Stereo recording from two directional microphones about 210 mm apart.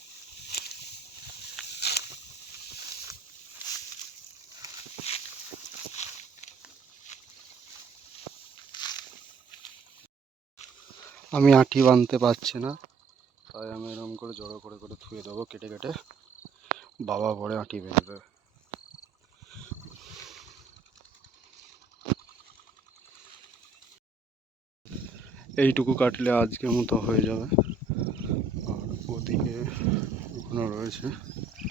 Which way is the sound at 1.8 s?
50° left (ahead or behind).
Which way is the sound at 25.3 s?
5° left (ahead or behind).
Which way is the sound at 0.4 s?
50° left (ahead or behind).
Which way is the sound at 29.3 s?
5° right (ahead or behind).